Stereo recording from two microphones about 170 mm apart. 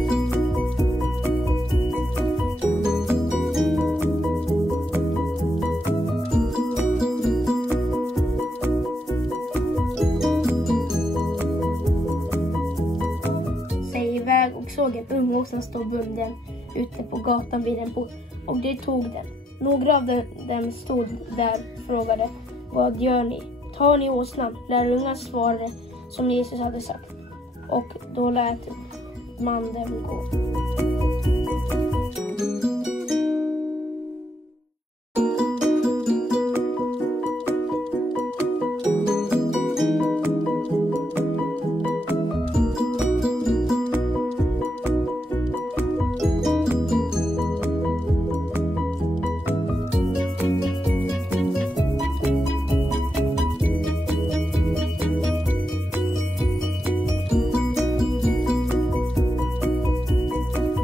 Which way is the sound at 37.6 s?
Centre (ahead or behind).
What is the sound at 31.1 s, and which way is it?
Music, centre (ahead or behind).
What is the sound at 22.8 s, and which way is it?
Speech, 30° left (ahead or behind).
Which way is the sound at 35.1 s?
Centre (ahead or behind).